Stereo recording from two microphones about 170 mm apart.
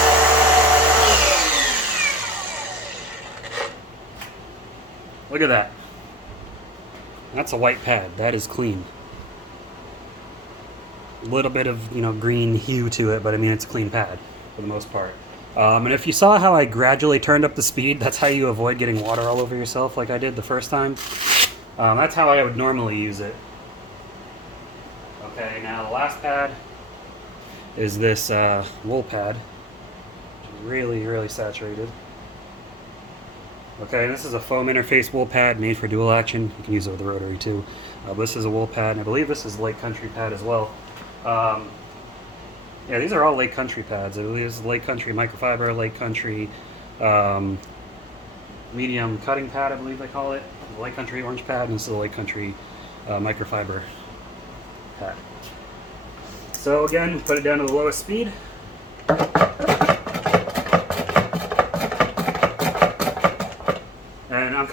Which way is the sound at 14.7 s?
45° right (ahead or behind).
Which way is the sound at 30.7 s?
25° right (ahead or behind).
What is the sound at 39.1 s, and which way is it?
Speech, 20° right (ahead or behind).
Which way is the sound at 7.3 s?
45° right (ahead or behind).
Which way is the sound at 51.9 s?
40° right (ahead or behind).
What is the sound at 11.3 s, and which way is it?
Speech, 35° right (ahead or behind).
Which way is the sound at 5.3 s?
10° right (ahead or behind).